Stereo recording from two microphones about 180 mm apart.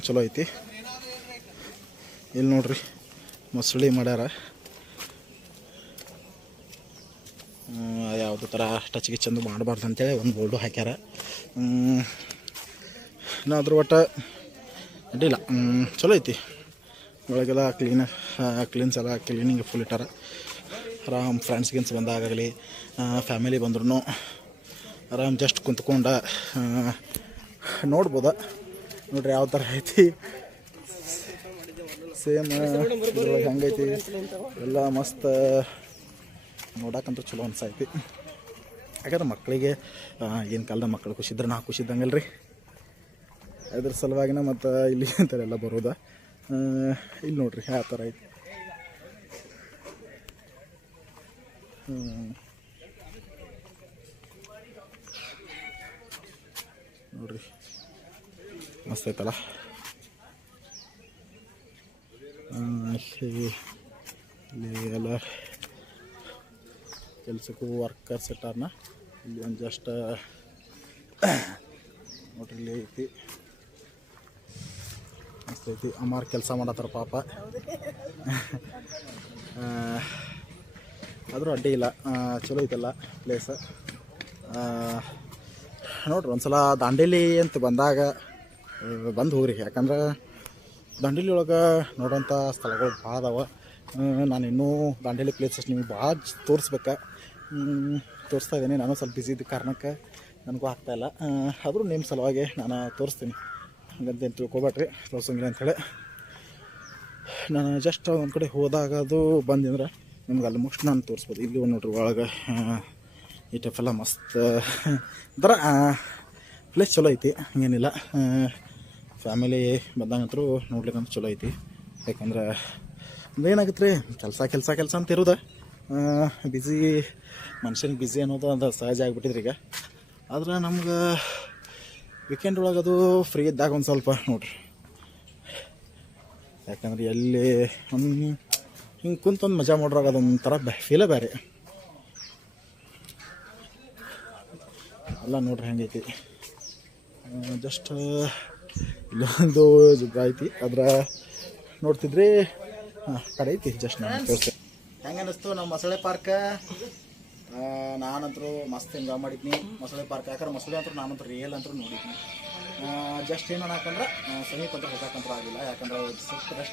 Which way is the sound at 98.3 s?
5° left (ahead or behind).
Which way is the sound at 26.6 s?
15° right (ahead or behind).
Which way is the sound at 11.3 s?
10° left (ahead or behind).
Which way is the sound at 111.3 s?
Centre (ahead or behind).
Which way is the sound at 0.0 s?
10° left (ahead or behind).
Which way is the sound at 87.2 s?
15° left (ahead or behind).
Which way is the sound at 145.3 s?
5° left (ahead or behind).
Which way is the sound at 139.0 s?
5° left (ahead or behind).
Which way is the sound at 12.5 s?
15° left (ahead or behind).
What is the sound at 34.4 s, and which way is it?
Speech, 15° right (ahead or behind).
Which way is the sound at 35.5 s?
10° right (ahead or behind).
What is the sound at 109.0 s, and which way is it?
Speech, 15° right (ahead or behind).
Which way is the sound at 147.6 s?
Centre (ahead or behind).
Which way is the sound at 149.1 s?
25° left (ahead or behind).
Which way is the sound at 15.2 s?
5° left (ahead or behind).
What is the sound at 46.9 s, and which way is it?
Speech, 10° right (ahead or behind).